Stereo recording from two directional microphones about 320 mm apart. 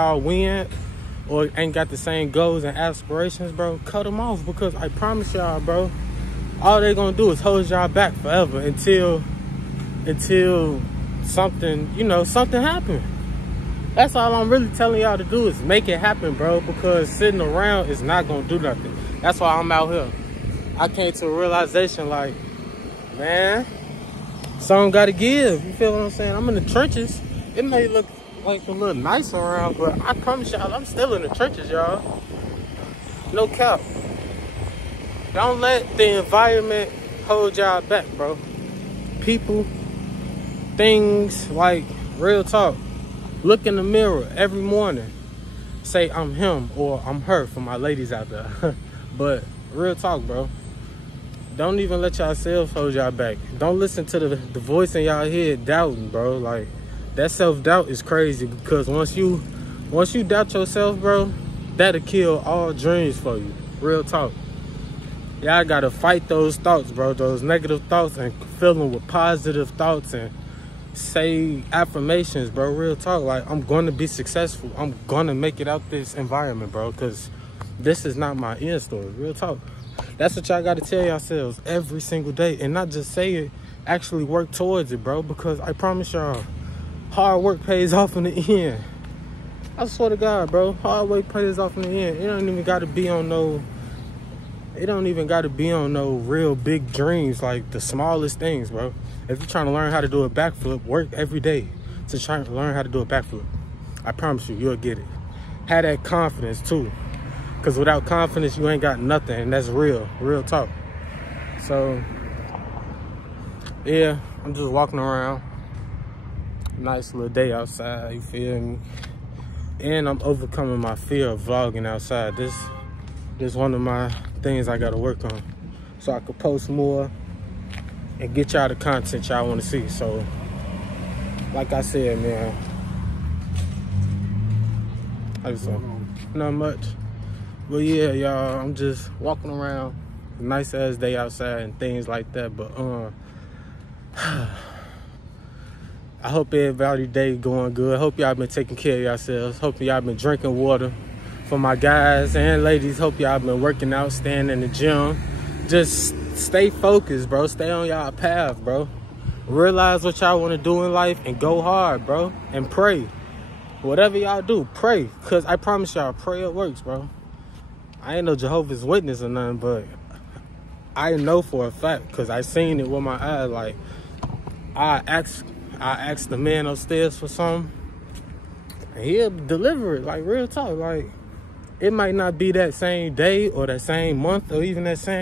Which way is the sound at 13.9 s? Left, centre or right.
Centre.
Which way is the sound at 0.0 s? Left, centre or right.
Centre.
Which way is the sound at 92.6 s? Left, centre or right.
Centre.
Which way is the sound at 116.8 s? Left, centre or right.
Centre.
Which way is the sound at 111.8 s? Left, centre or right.
Left.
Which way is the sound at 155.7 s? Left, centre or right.
Centre.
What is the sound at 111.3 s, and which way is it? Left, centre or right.
Vehicle, left.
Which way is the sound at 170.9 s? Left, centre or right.
Centre.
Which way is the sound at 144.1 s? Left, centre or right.
Centre.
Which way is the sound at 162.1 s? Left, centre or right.
Centre.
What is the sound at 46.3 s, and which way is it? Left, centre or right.
Speech, centre.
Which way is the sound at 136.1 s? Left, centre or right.
Centre.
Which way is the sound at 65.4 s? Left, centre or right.
Centre.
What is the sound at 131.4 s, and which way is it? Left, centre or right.
Speech, centre.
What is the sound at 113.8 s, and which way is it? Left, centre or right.
Speech, centre.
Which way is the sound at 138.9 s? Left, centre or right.
Centre.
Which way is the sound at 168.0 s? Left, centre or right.
Centre.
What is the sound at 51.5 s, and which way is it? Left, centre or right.
Speech, centre.